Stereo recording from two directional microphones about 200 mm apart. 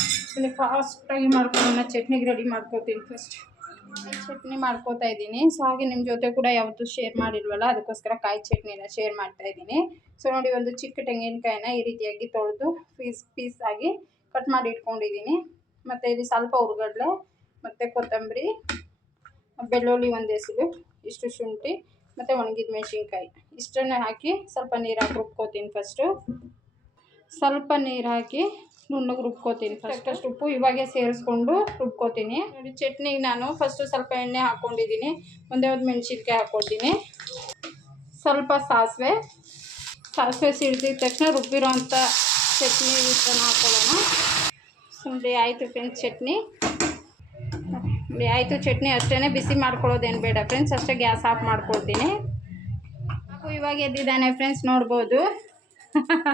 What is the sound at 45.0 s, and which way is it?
Speech, 5° left (ahead or behind).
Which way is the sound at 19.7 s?
20° right (ahead or behind).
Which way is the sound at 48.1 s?
5° left (ahead or behind).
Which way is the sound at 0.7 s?
Centre (ahead or behind).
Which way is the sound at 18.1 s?
5° left (ahead or behind).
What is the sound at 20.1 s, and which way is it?
A woman's voice, 5° left (ahead or behind).